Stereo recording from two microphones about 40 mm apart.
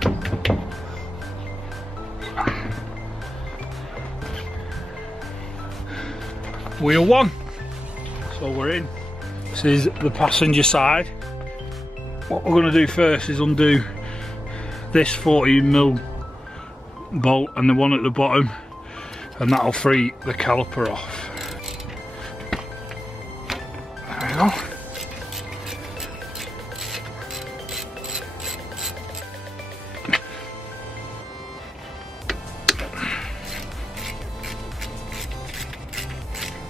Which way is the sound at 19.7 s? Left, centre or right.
Left.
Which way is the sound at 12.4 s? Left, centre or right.
Centre.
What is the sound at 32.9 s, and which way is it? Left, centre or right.
Music, centre.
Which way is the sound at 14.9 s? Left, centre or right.
Left.